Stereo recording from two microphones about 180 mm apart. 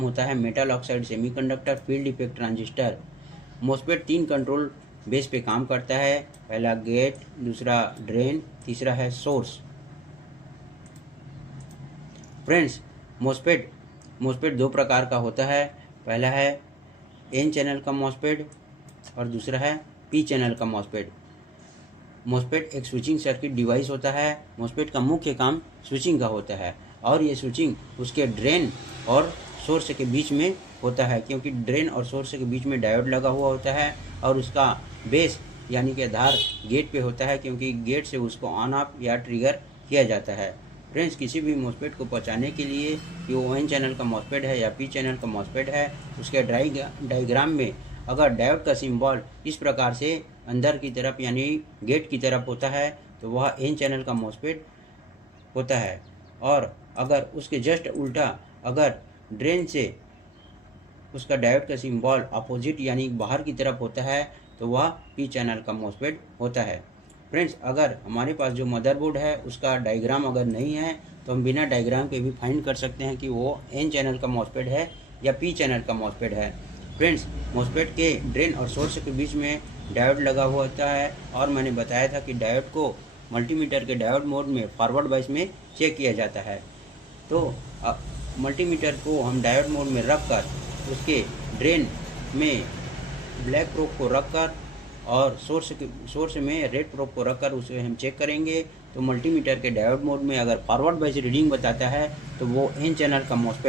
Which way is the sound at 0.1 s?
35° right (ahead or behind).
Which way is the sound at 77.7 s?
35° right (ahead or behind).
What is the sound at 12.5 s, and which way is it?
A man's voice, 35° right (ahead or behind).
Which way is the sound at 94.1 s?
35° right (ahead or behind).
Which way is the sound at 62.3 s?
35° right (ahead or behind).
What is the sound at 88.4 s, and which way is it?
Speech, 35° right (ahead or behind).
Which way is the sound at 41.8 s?
40° right (ahead or behind).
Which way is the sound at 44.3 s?
35° right (ahead or behind).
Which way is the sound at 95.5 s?
40° right (ahead or behind).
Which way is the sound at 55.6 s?
35° right (ahead or behind).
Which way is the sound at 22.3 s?
30° right (ahead or behind).